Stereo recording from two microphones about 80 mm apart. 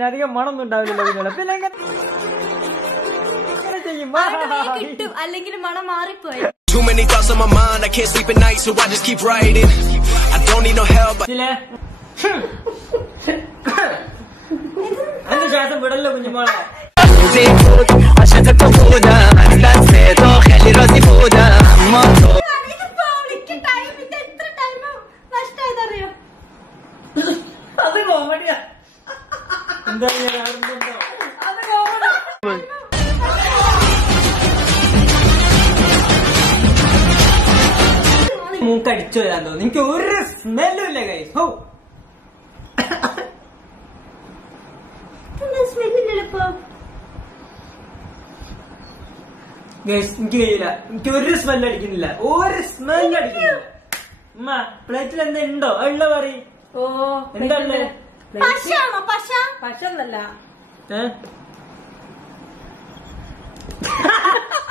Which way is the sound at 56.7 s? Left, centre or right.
Left.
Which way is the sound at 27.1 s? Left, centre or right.
Left.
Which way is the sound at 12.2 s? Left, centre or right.
Centre.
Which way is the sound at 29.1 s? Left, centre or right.
Right.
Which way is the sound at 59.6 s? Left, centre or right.
Left.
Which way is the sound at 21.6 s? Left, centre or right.
Centre.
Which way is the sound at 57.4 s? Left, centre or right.
Right.